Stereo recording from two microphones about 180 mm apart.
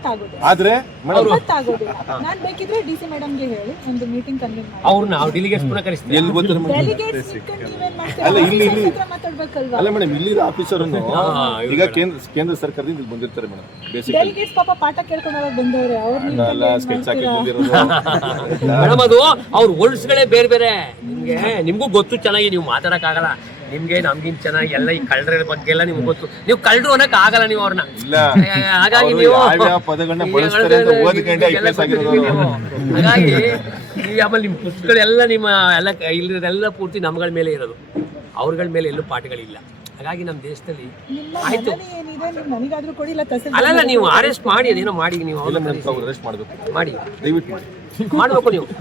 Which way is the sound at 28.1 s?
10° right (ahead or behind).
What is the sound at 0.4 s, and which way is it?
Speech, 20° right (ahead or behind).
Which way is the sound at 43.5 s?
Centre (ahead or behind).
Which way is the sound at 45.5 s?
25° right (ahead or behind).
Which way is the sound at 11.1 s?
Centre (ahead or behind).